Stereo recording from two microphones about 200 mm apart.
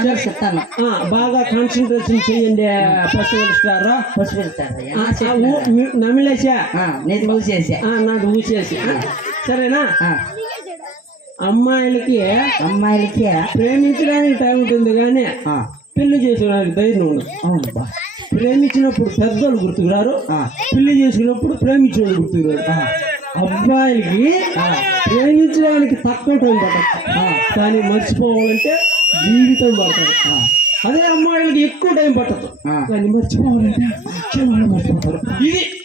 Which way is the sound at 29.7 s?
40° left (ahead or behind).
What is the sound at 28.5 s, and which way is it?
Speech, 45° right (ahead or behind).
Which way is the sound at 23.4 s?
40° left (ahead or behind).